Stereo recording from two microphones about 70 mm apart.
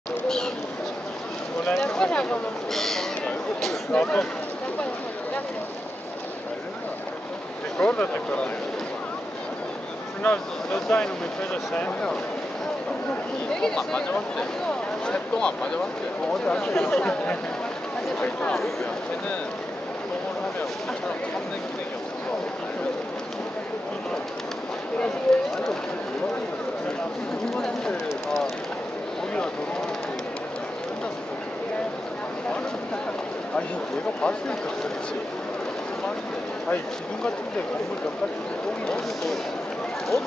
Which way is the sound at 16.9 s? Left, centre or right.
Centre.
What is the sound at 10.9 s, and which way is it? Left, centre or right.
Speech, centre.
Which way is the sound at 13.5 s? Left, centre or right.
Centre.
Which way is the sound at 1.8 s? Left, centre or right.
Centre.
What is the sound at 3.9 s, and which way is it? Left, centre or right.
Speech, centre.